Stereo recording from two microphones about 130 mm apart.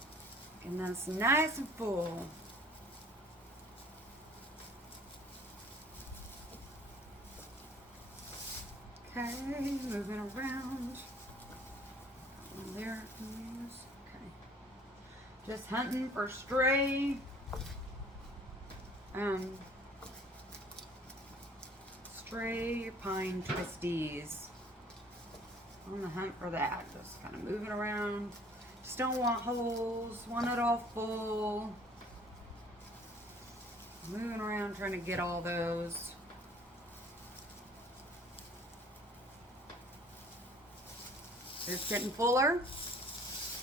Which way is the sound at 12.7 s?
15° right (ahead or behind).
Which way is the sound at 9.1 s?
20° right (ahead or behind).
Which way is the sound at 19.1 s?
15° right (ahead or behind).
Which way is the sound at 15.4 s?
20° right (ahead or behind).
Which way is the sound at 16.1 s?
15° right (ahead or behind).